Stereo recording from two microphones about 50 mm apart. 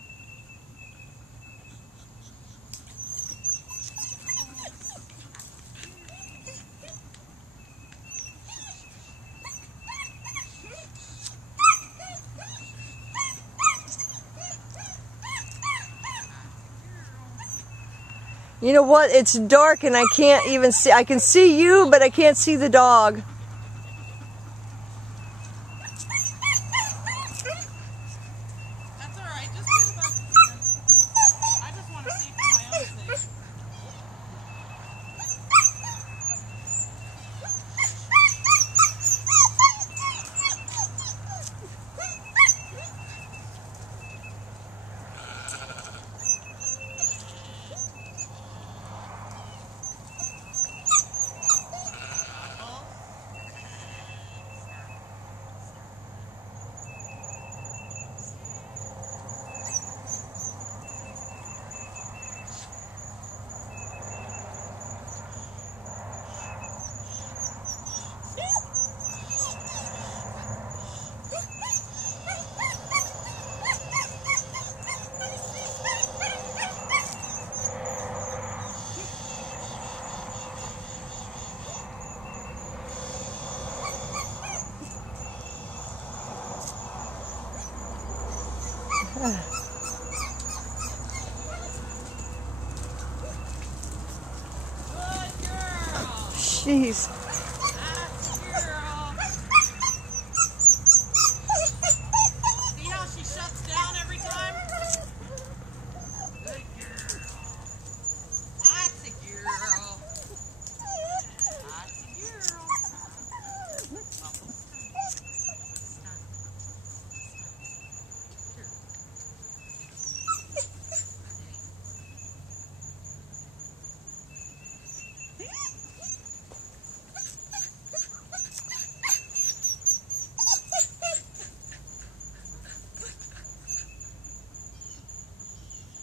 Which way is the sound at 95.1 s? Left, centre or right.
Right.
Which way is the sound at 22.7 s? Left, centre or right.
Right.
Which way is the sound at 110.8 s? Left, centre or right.
Right.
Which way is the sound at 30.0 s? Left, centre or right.
Right.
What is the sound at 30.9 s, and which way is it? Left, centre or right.
Dog, right.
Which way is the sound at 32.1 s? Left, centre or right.
Right.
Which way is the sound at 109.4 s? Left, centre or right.
Right.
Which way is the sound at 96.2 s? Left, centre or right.
Right.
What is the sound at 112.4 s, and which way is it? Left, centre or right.
Dog, right.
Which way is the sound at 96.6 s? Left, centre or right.
Right.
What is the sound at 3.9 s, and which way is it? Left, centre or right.
Dog, right.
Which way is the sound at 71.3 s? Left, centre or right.
Right.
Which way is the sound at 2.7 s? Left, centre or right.
Right.